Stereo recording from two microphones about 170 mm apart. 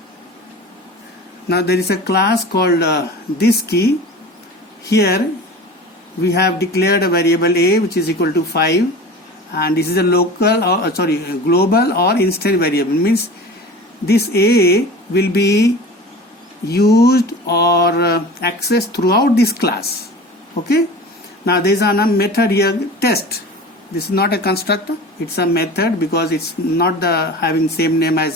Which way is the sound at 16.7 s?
70° left (ahead or behind).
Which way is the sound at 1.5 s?
70° left (ahead or behind).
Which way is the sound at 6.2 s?
70° left (ahead or behind).